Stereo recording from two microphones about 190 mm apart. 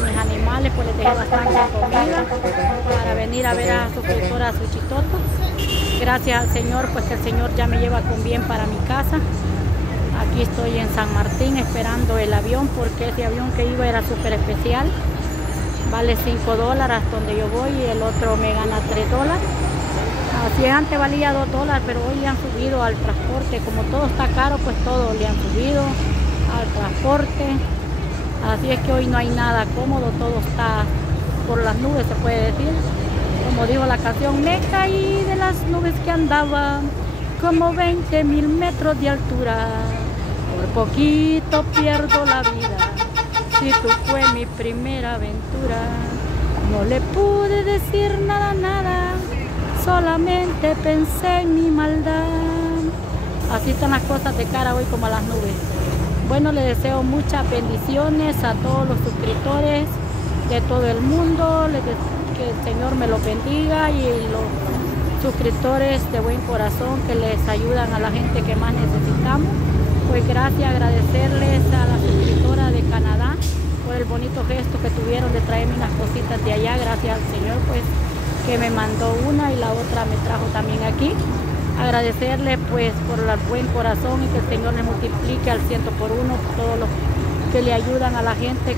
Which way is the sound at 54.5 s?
5° left (ahead or behind).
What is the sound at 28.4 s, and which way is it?
Speech, centre (ahead or behind).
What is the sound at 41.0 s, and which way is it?
Speech, 5° left (ahead or behind).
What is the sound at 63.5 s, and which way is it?
Speech, 5° left (ahead or behind).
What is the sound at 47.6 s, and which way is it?
Speech, centre (ahead or behind).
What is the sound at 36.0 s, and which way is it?
Speech, centre (ahead or behind).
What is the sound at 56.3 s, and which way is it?
Speech, 5° left (ahead or behind).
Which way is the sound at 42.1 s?
25° right (ahead or behind).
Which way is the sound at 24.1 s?
5° left (ahead or behind).